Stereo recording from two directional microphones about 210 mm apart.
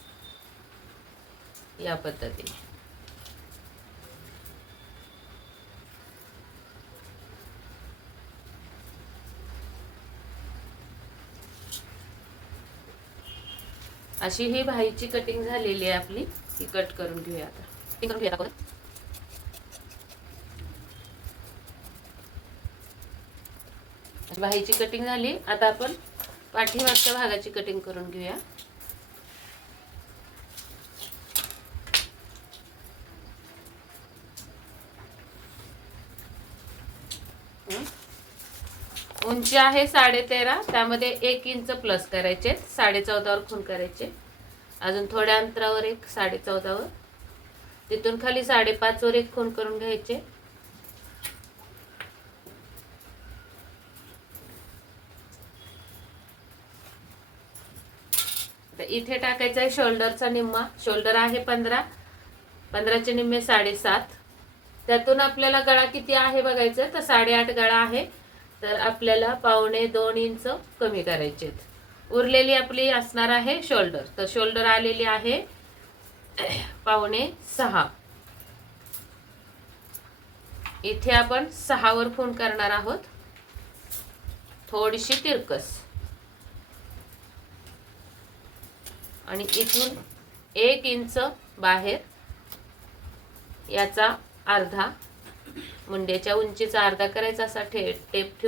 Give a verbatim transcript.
या पद्धतीने. अशी ही भाईची कटिंग झालेली आहे आपली. ती कट करून घेऊया आता. कटिंग करून घेऊया आपण. भाईची कटिंग झाली. आता आपण पाठीमागच्या भागाची कटिंग करून घेऊया. उंची आहे साडे तेरा, त्यामध्ये एक इंच प्लस करायचे. साडे चौदावर खून करायचे. अजून थोड्या अंतरावर एक साडे चौदावर, तिथून खाली साडेपाच वर एक खून करून घ्यायचे. इथे टाकायचा आहे शोल्डरचा निम्मा. शोल्डर आहे पंधरा, पंधराचे निम्मे साडेसात. त्यातून आपल्याला गळा किती आहे बघायचं. तर साडेआठ गळा आहे, तर आपल्याला पावणे दोन इंच कमी करायचे. उरलेली आपली असणार आहे शोल्डर. तर शोल्डर आलेली आहे पावणे सहा. इथे आपण सहावर खूण करणार आहोत. थोडीशी तिरकस. आणि इथून एक इंच बाहेर याचा अर्धा, मुंड्याच्या उंचीचा अर्धा करायचा. असा ठे टेप ठेवून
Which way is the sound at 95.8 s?
Centre (ahead or behind).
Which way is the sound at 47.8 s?
5° left (ahead or behind).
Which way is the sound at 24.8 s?
Centre (ahead or behind).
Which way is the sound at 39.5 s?
Centre (ahead or behind).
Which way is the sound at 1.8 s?
Centre (ahead or behind).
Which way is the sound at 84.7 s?
Centre (ahead or behind).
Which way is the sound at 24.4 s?
20° right (ahead or behind).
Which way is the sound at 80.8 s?
Centre (ahead or behind).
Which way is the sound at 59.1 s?
Centre (ahead or behind).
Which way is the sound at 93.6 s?
5° left (ahead or behind).